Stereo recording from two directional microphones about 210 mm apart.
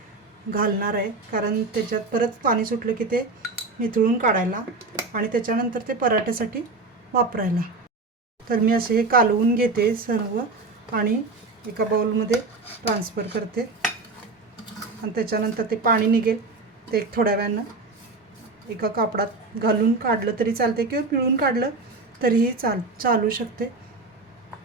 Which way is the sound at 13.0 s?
45° right (ahead or behind).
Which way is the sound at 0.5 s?
45° right (ahead or behind).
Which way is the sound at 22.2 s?
45° right (ahead or behind).